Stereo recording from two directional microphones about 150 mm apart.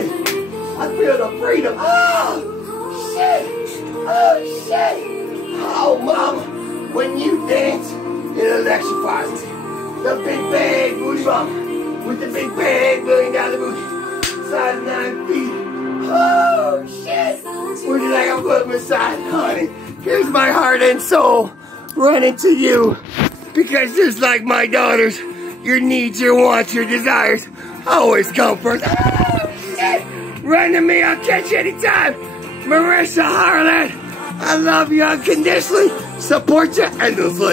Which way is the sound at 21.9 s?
35° right (ahead or behind).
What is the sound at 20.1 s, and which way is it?
Speech, 10° left (ahead or behind).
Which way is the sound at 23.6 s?
10° left (ahead or behind).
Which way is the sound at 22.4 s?
20° right (ahead or behind).